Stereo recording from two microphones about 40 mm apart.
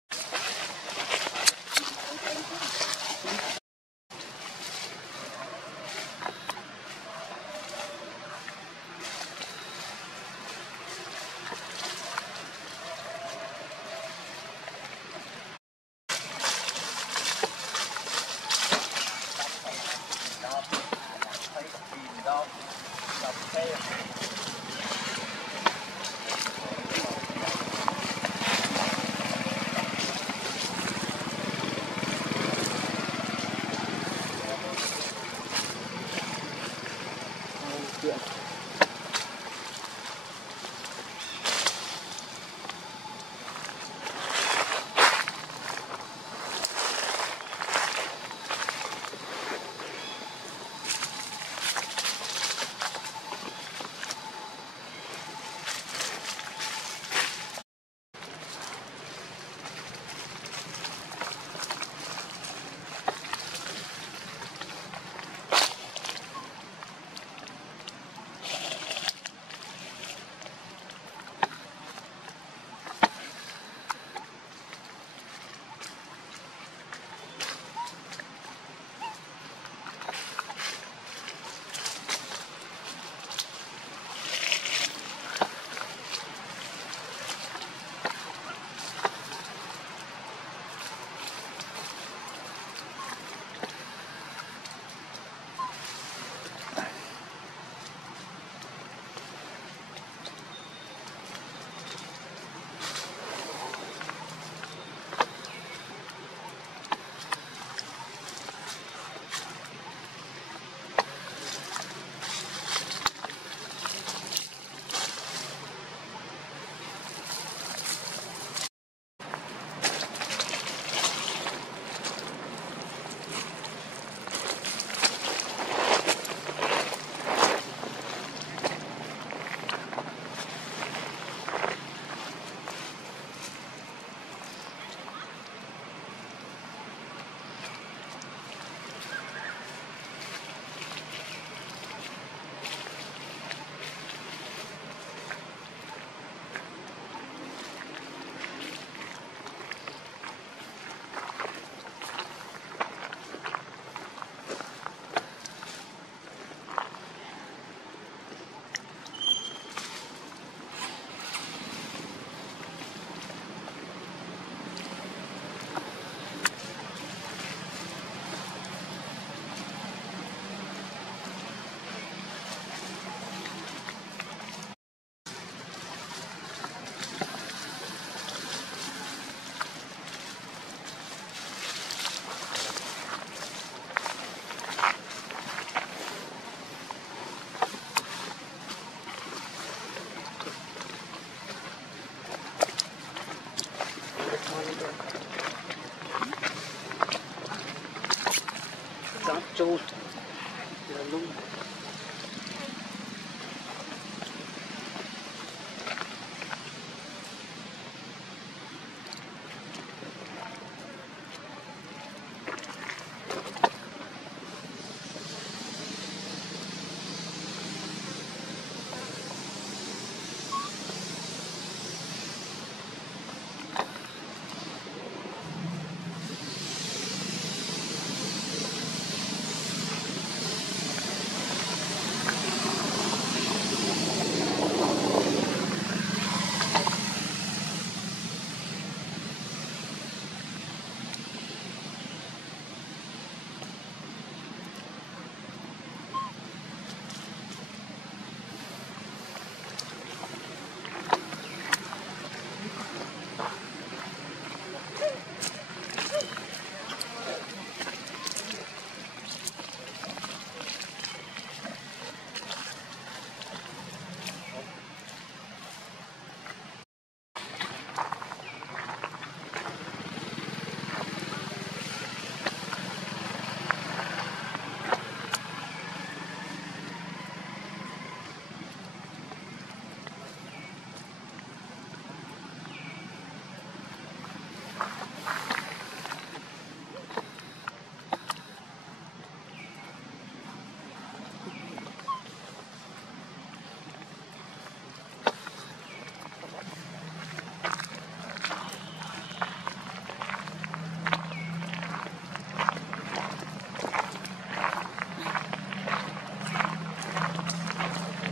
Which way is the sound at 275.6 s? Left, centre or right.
Centre.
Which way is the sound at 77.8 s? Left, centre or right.
Centre.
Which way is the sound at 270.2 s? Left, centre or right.
Left.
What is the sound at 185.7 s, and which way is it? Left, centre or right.
Walk, right.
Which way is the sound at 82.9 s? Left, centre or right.
Right.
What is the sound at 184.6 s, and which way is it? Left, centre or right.
Dog, centre.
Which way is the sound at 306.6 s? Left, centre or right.
Right.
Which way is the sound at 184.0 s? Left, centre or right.
Centre.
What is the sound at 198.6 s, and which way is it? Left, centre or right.
Dog, right.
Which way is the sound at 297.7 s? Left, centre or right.
Right.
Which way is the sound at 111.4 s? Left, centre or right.
Centre.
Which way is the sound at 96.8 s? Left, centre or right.
Right.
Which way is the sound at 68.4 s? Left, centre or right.
Left.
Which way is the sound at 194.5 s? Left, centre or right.
Centre.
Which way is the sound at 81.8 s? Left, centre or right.
Centre.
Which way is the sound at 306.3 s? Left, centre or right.
Right.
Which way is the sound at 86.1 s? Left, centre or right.
Right.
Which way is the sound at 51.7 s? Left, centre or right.
Centre.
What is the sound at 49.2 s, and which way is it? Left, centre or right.
Waves, centre.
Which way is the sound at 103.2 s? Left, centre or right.
Right.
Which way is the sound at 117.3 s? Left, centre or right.
Right.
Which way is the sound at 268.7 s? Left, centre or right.
Right.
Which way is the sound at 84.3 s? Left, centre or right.
Left.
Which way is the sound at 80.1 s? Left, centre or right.
Right.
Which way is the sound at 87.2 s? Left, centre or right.
Centre.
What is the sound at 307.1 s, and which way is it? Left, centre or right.
Music, right.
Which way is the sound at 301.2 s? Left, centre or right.
Centre.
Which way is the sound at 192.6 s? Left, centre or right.
Left.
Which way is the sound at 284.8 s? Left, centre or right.
Centre.